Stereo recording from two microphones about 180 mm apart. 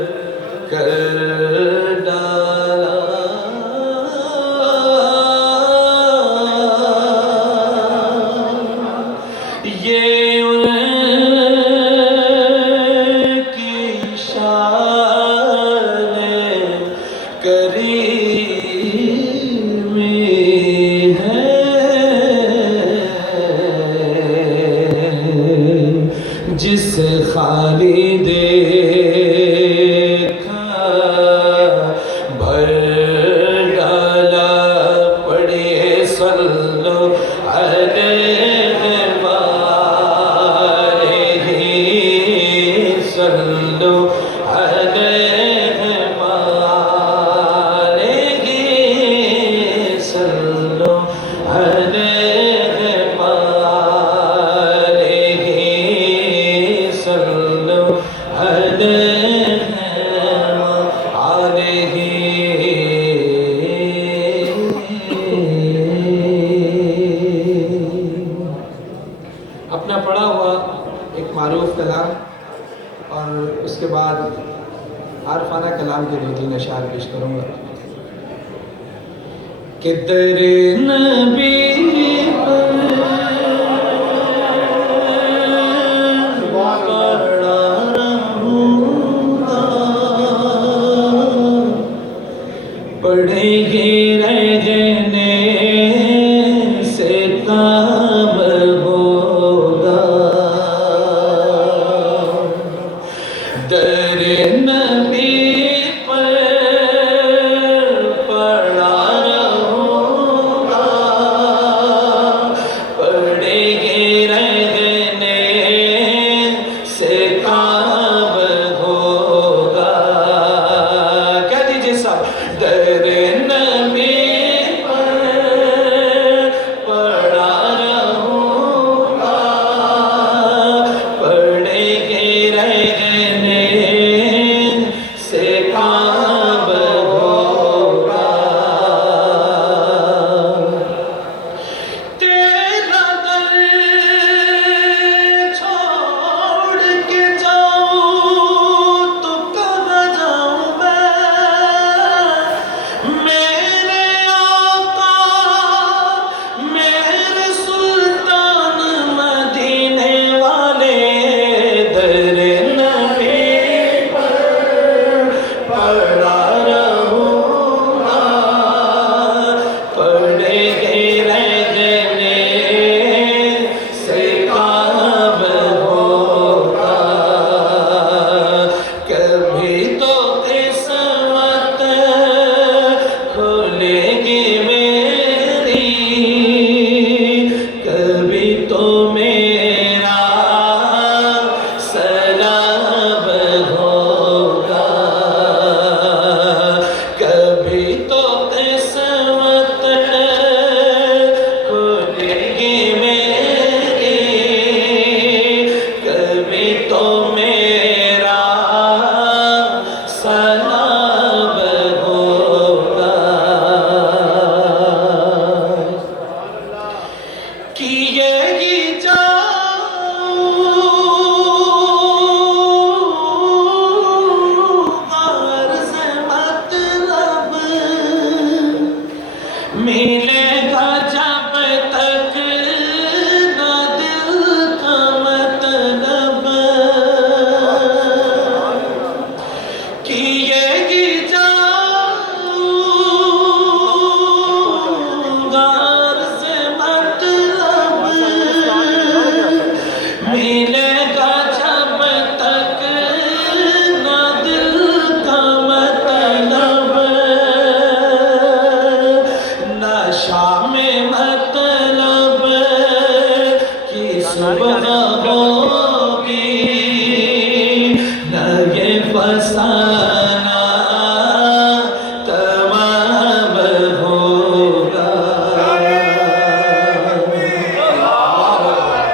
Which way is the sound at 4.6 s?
35° right (ahead or behind).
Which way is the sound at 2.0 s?
35° right (ahead or behind).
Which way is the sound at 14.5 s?
35° right (ahead or behind).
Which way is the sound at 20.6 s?
35° right (ahead or behind).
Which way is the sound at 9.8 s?
35° right (ahead or behind).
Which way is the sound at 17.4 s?
35° right (ahead or behind).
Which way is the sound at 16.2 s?
35° right (ahead or behind).